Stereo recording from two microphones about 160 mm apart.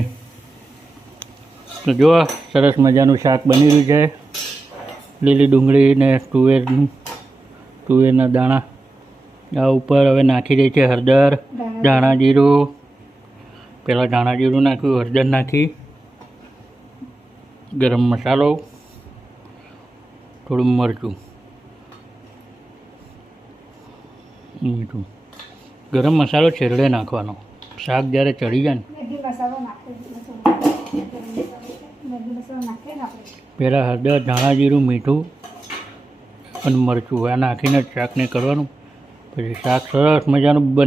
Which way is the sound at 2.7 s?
20° right (ahead or behind).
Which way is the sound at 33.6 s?
5° right (ahead or behind).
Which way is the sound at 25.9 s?
Centre (ahead or behind).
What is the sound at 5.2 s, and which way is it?
Speech, 10° right (ahead or behind).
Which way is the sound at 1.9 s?
Centre (ahead or behind).